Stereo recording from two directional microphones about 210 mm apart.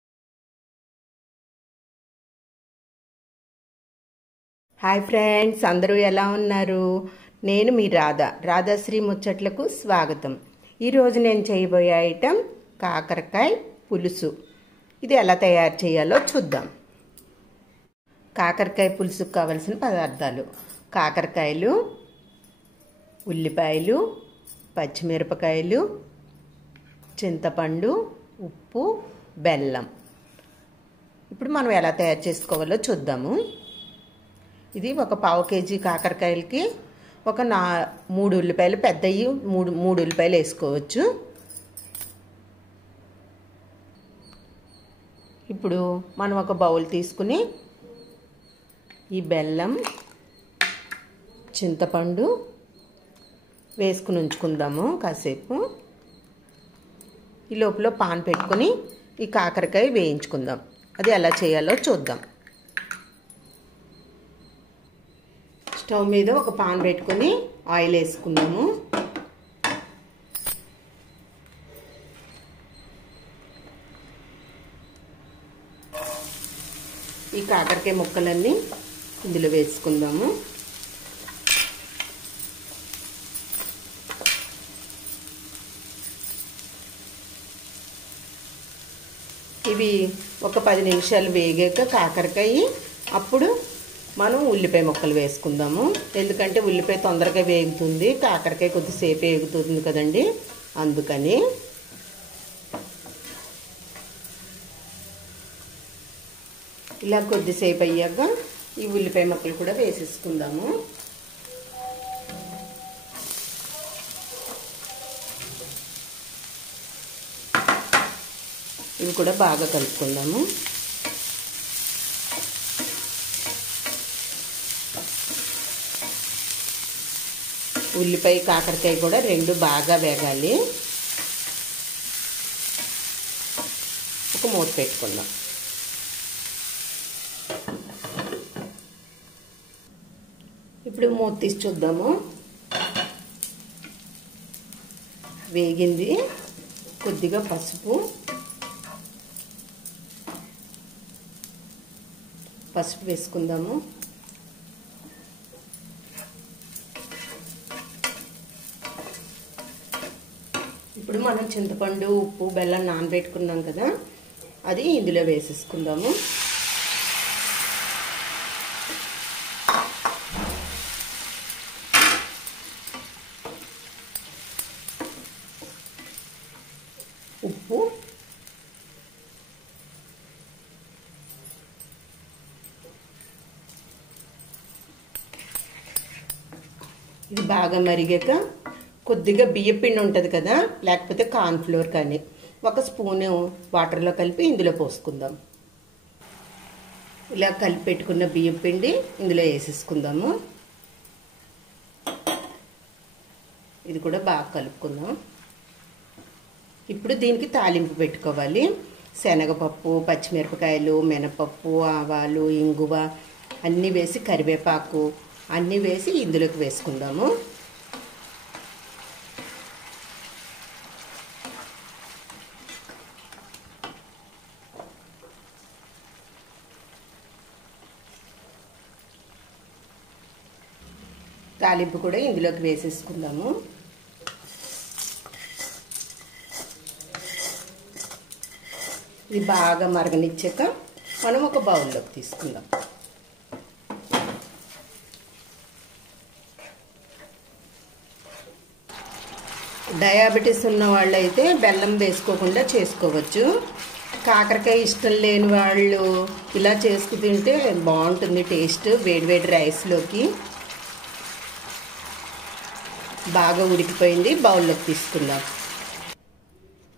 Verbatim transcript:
Hi friends, అందరూ ఎలా ఉన్నారు? నేను మీ రాధా రాధాశ్రీ ముచ్చట్లకు స్వాగతం. ఈరోజు నేను చేయబోయే ఐటెం కాకరకాయ పులుసు. ఇది ఎలా తయారు చేయాలో చూద్దాం. కాకరకాయ పులుసుకు కావలసిన పదార్థాలు: కాకరకాయలు, ఉల్లిపాయలు, పచ్చిమిరపకాయలు, చింతపండు, ఉప్పు, బెల్లం. ఇప్పుడు మనం ఎలా తయారు చేసుకోవాలో చూద్దాము. ఇది ఒక పావు కేజీ కాకరకాయలకి ఒక నా మూడు ఉల్లిపాయలు, పెద్దవి మూడు మూడు ఉల్లిపాయలు వేసుకోవచ్చు. ఇప్పుడు మనం ఒక బౌల్ తీసుకుని ఈ బెల్లం, చింతపండు వేసుకుని ఉంచుకుందాము కాసేపు. ఈ లోపల పాన్ పెట్టుకుని ఈ కాకరకాయ వేయించుకుందాం. అది ఎలా చేయాలో చూద్దాం. స్టవ్ మీద ఒక పాన్ పెట్టుకుని ఆయిల్ వేసుకుందాము. ఈ కాకరకాయ ముక్కలన్నీ ఇందులో వేసుకుందాము. ఇవి ఒక పది నిమిషాలు వేగాక కాకరకాయ, అప్పుడు మనం ఉల్లిపాయ ముక్కలు వేసుకుందాము. ఎందుకంటే ఉల్లిపాయ తొందరగా వేగుతుంది, కాకరకాయ కొద్దిసేపు వేగుతుంది కదండి, అందుకని. ఇలా కొద్దిసేపు అయ్యాక ఈ ఉల్లిపాయ ముక్కలు కూడా వేసేసుకుందాము. ఇవి కూడా బాగా కలుపుకుందాము. ఉల్లిపాయ కాకరకాయ కూడా రెండు బాగా వేగాలి. ఒక మూత పెట్టుకుందాం. ఇప్పుడు మూత తీసి చూద్దాము. వేగింది. కొద్దిగా పసుపు పసుపు వేసుకుందాము. ఇప్పుడు మనం చింతపండు, ఉప్పు, బెల్లం నానబెట్టుకున్నాం కదా, అది ఇందులో వేసేసుకుందాము. ఉప్పు, ఇది బాగా మరిగాక కొద్దిగా బియ్యం పిండి ఉంటుంది కదా, లేకపోతే కార్న్ఫ్లోర్ కానీ ఒక స్పూను వాటర్లో కలిపి ఇందులో పోసుకుందాం. ఇలా కలిపి పెట్టుకున్న బియ్యం పిండి ఇందులో వేసేసుకుందాము. ఇది కూడా బాగా కలుపుకుందాం. ఇప్పుడు దీనికి తాలింపు పెట్టుకోవాలి. శనగపప్పు, పచ్చిమిరపకాయలు, మినపప్పు, ఆవాలు, ఇంగువ అన్నీ వేసి, కరివేపాకు అన్నీ వేసి ఇందులోకి వేసుకుందాము. తాలింపు కూడా ఇందులోకి వేసేసుకుందాము. ఇది బాగా మరగనిచ్చాక మనం ఒక బౌల్లోకి తీసుకుందాం. డయాబెటీస్ ఉన్న వాళ్ళు అయితే బెల్లం వేసుకోకుండా చేసుకోవచ్చు. కాకరకాయ ఇష్టం లేని వాళ్ళు ఇలా చేసుకు తింటే బాగుంటుంది టేస్ట్. వేడివేడి రైస్లోకి బాగా ఉడికిపోయింది. బౌల్లోకి తీసుకుందాం.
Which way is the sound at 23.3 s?
10° left (ahead or behind).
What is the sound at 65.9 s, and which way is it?
A woman's voice, 35° right (ahead or behind).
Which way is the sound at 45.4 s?
5° left (ahead or behind).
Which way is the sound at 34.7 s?
Centre (ahead or behind).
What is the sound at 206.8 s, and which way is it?
A woman's voice, 40° right (ahead or behind).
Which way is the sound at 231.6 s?
40° right (ahead or behind).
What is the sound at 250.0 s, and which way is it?
Speech, 35° right (ahead or behind).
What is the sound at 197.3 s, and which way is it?
Speech, 35° right (ahead or behind).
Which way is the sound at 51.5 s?
25° right (ahead or behind).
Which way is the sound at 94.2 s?
35° right (ahead or behind).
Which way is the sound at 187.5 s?
35° right (ahead or behind).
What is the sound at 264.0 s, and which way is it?
Speech, 35° right (ahead or behind).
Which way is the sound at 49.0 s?
10° right (ahead or behind).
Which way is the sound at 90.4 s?
35° right (ahead or behind).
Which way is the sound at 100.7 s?
30° right (ahead or behind).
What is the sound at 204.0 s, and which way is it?
A woman's voice, 35° right (ahead or behind).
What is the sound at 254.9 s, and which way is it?
Speech, 35° right (ahead or behind).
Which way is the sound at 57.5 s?
Centre (ahead or behind).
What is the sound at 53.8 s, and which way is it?
Speech, 5° right (ahead or behind).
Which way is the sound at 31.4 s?
Centre (ahead or behind).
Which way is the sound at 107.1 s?
30° right (ahead or behind).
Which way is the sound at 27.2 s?
5° left (ahead or behind).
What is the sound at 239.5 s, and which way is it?
Speech, 40° right (ahead or behind).